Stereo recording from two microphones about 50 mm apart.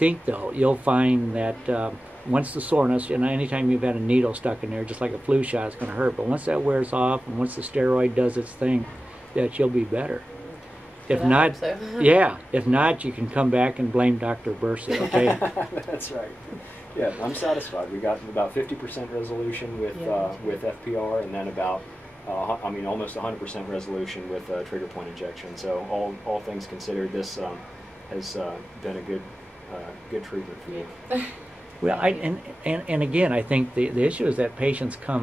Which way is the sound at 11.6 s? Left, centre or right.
Centre.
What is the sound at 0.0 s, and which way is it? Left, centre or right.
Speech, right.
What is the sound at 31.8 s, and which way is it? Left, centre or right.
Speech, right.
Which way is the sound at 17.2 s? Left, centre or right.
Left.